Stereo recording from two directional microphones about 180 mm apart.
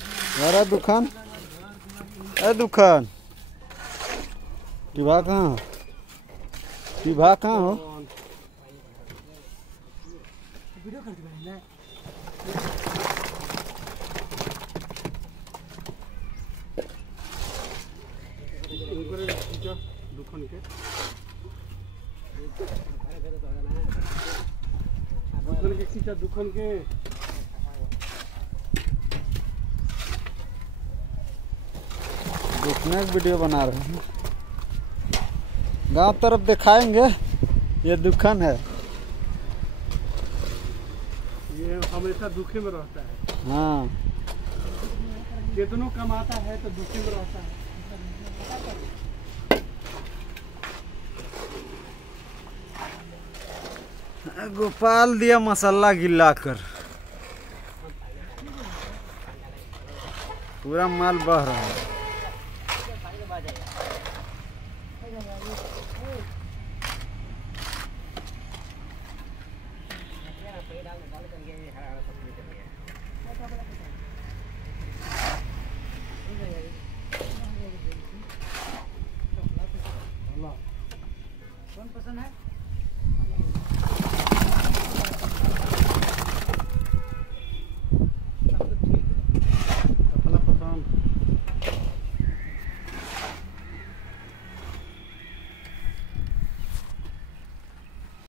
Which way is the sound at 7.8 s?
15° right (ahead or behind).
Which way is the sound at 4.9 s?
35° right (ahead or behind).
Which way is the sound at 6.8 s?
25° right (ahead or behind).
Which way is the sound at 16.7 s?
20° right (ahead or behind).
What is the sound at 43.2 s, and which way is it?
Vehicle, 30° right (ahead or behind).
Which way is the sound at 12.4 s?
15° right (ahead or behind).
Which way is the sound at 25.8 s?
10° right (ahead or behind).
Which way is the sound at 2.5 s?
15° right (ahead or behind).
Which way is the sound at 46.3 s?
40° right (ahead or behind).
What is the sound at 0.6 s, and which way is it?
Speech, 20° left (ahead or behind).